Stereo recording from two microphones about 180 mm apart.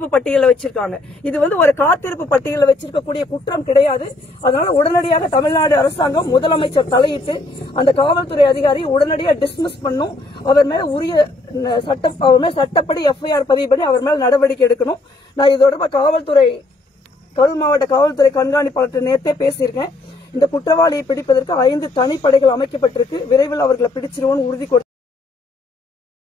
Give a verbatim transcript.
பட்டியல வச்சிருக்காங்க. இது வந்து ஒரு காத்திருப்பு பட்டியல வச்சிருக்கக்கூடிய குற்றம் கிடையாது. அதனால உடனடியாக தமிழ்நாடு அரசாங்கம் முதலமைச்சர் தலையிட்டு அந்த காவல்துறை அதிகாரி உடனடியாக டிஸ்மிஸ் பண்ணும். அவர் மேல உரிய சட்ட அவர் மேல சட்டப்படி எஃப்ஐஆர் பதிவு பண்ணி அவர் மேல நடவடிக்கை எடுக்கணும். நான் இது தொடர்பாக காவல்துறை கரூர் மாவட்ட காவல்துறை கண்காணிப்பாளர் நேரத்தே பேசியிருக்கேன். இந்த குற்றவாளியை பிடிப்பதற்கு ஐந்து தனிப்படைகள் அமைக்கப்பட்டிருக்கு. விரைவில் அவர்களை பிடிச்சிருவோம் உறுதி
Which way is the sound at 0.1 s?
5° left (ahead or behind).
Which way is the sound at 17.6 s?
20° left (ahead or behind).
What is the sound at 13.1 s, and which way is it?
Speech, 25° left (ahead or behind).